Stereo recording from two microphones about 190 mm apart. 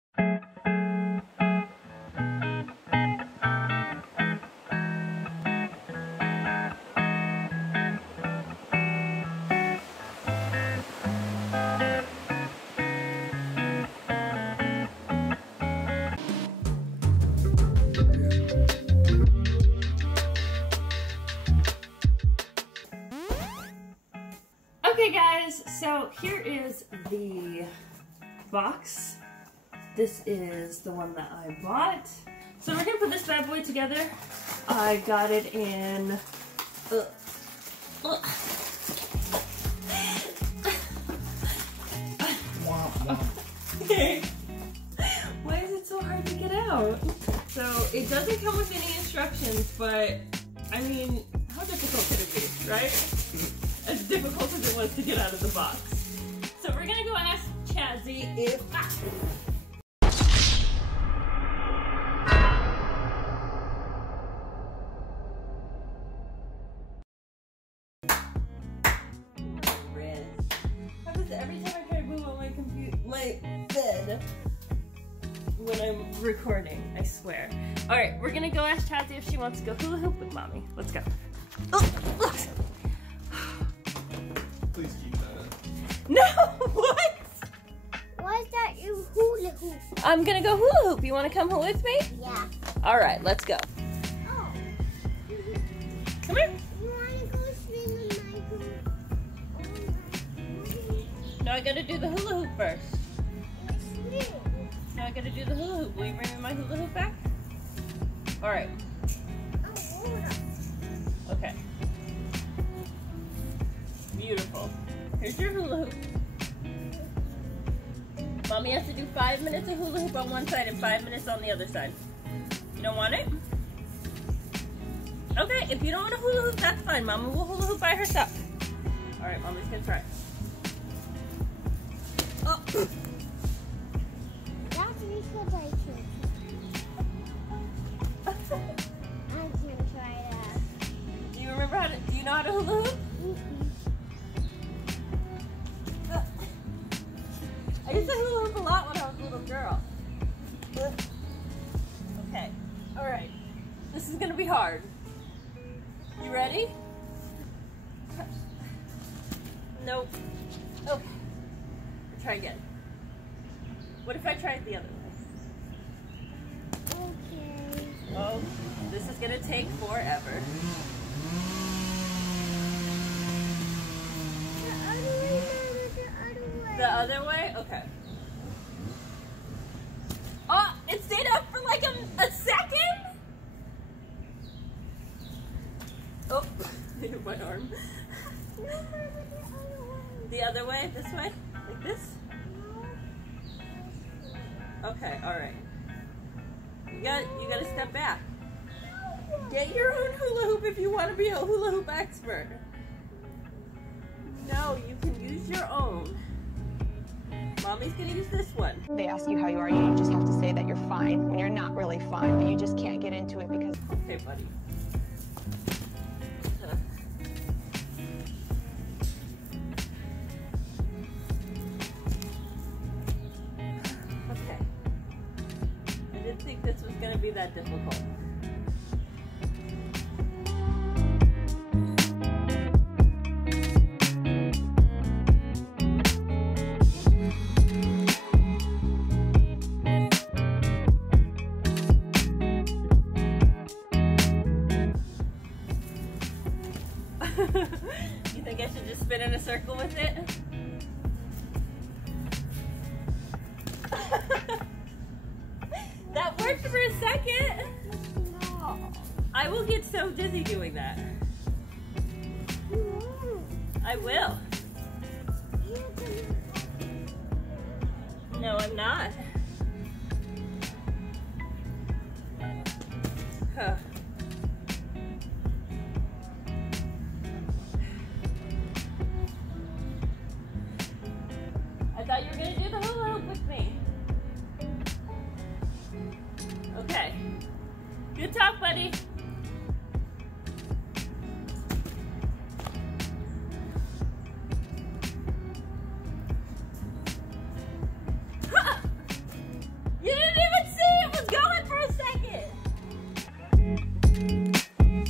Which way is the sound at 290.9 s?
5° left (ahead or behind).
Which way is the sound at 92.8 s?
10° right (ahead or behind).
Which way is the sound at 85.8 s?
Centre (ahead or behind).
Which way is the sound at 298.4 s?
10° left (ahead or behind).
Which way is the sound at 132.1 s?
15° left (ahead or behind).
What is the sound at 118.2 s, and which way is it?
Music, centre (ahead or behind).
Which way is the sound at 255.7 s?
Centre (ahead or behind).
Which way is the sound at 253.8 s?
5° left (ahead or behind).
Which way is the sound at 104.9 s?
Centre (ahead or behind).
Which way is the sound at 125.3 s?
10° left (ahead or behind).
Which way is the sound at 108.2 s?
Centre (ahead or behind).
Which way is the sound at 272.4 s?
Centre (ahead or behind).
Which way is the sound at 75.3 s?
Centre (ahead or behind).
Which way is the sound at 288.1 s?
5° left (ahead or behind).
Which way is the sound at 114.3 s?
15° left (ahead or behind).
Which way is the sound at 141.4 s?
15° left (ahead or behind).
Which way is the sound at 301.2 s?
10° left (ahead or behind).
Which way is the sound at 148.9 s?
Centre (ahead or behind).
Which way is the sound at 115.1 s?
10° left (ahead or behind).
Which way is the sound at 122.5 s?
10° left (ahead or behind).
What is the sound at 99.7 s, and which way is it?
Music, centre (ahead or behind).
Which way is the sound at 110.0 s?
Centre (ahead or behind).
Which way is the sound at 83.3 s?
5° left (ahead or behind).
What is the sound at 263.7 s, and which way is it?
A woman's voice, 10° left (ahead or behind).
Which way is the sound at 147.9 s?
15° left (ahead or behind).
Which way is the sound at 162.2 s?
15° left (ahead or behind).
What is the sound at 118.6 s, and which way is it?
Speech, 15° left (ahead or behind).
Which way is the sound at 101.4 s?
5° left (ahead or behind).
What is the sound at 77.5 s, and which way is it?
Speech, centre (ahead or behind).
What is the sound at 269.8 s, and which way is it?
Music, centre (ahead or behind).